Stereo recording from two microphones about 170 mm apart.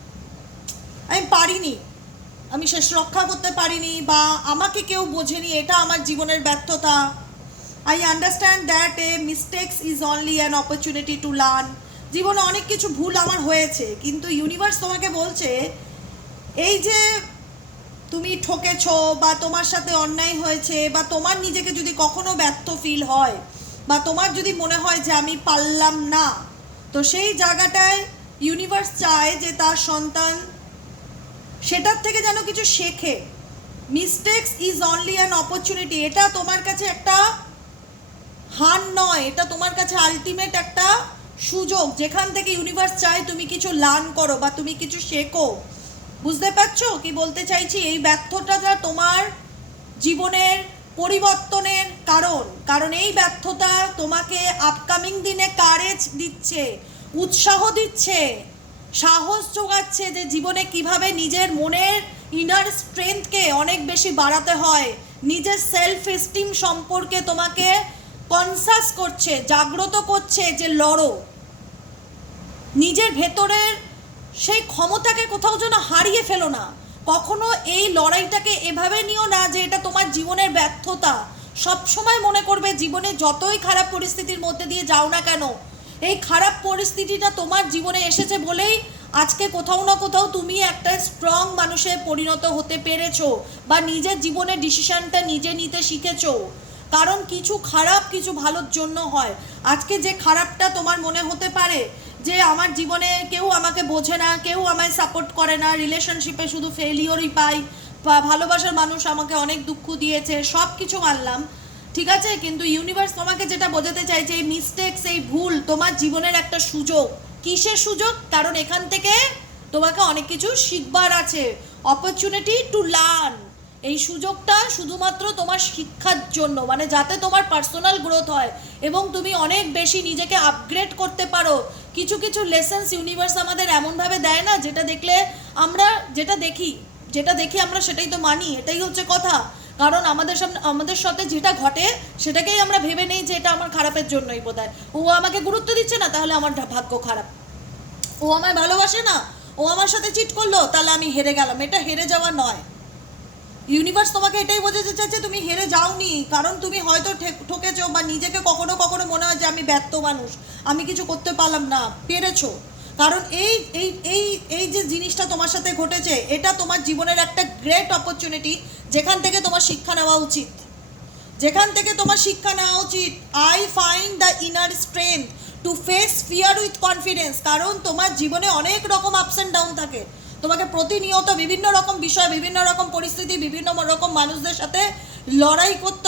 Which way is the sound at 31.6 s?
30° right (ahead or behind).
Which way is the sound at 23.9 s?
30° right (ahead or behind).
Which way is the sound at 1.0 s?
30° right (ahead or behind).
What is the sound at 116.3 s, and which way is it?
A woman's voice, 35° right (ahead or behind).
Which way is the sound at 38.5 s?
35° right (ahead or behind).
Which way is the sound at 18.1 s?
30° right (ahead or behind).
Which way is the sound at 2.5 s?
35° right (ahead or behind).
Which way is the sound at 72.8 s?
35° right (ahead or behind).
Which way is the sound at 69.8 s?
35° right (ahead or behind).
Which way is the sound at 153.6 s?
35° right (ahead or behind).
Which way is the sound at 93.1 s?
35° right (ahead or behind).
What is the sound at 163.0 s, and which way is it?
A woman's voice, 30° right (ahead or behind).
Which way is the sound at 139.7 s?
35° right (ahead or behind).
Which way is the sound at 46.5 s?
35° right (ahead or behind).